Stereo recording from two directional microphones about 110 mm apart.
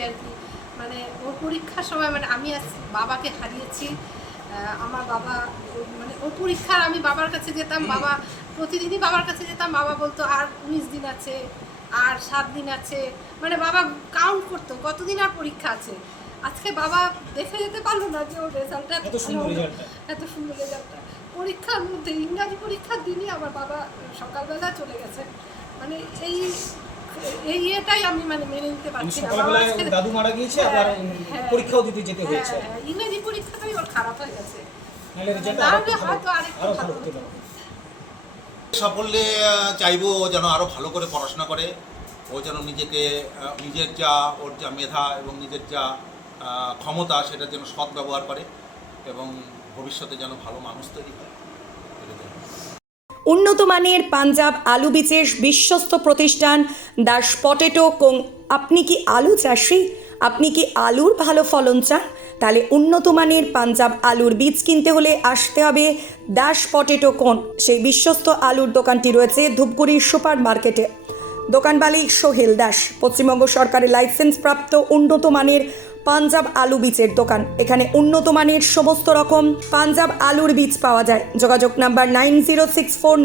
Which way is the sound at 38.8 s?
Centre (ahead or behind).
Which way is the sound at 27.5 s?
Centre (ahead or behind).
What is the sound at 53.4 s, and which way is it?
A woman's voice, 20° right (ahead or behind).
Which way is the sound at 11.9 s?
5° right (ahead or behind).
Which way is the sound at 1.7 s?
Centre (ahead or behind).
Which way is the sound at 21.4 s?
Centre (ahead or behind).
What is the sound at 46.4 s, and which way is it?
A man's voice, centre (ahead or behind).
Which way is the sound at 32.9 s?
Centre (ahead or behind).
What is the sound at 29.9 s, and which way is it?
Speech, 90° left.